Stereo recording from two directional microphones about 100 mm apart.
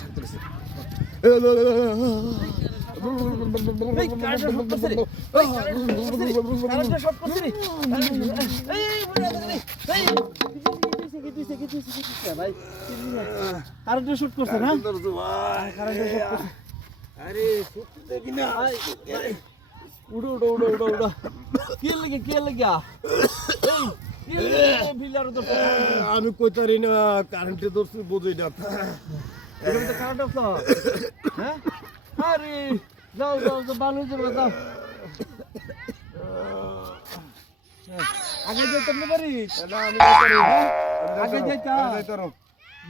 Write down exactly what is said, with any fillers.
উড়ো উড়ো উড়ো উড়ো উড়ো কি লাগে কি লাগে আমি কইতারি না কারেন্টে দর্শি বুঝই না এটা তো কারেন্ট আছে হ্যাঁ আরে যাও যাও তো বালু যাও যাও আগে যেতে পারি না আমি আগে যেতে যাইতাম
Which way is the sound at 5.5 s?
35° left (ahead or behind).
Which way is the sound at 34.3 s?
30° left (ahead or behind).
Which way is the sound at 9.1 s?
25° right (ahead or behind).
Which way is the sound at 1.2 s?
40° left (ahead or behind).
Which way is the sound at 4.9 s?
50° left (ahead or behind).